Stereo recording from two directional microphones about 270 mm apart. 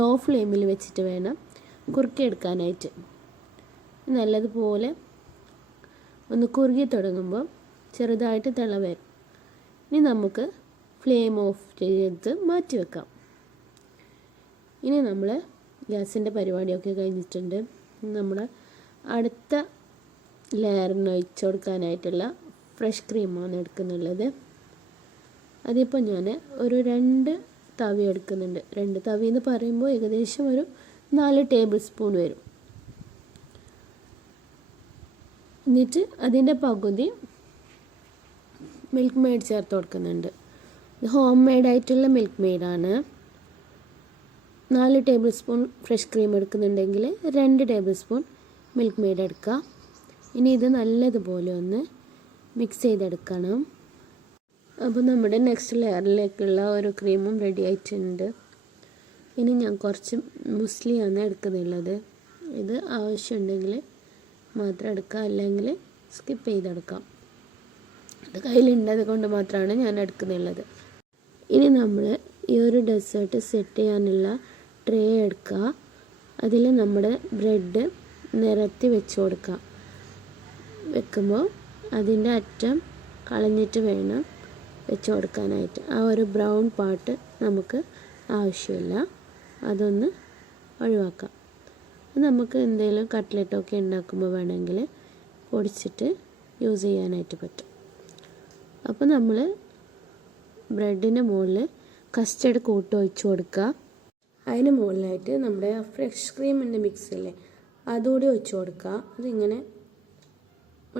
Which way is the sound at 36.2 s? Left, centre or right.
Centre.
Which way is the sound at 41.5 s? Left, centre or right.
Centre.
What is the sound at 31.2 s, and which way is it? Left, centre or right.
Speech, centre.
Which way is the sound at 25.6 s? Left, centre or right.
Centre.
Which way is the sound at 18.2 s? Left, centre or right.
Centre.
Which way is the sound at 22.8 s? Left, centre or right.
Centre.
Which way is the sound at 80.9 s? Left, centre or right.
Centre.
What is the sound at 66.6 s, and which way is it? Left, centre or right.
Speech, centre.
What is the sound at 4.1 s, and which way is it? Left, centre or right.
Speech, centre.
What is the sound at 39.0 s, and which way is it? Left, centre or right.
Speech, centre.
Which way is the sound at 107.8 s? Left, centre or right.
Centre.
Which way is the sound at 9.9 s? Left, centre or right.
Centre.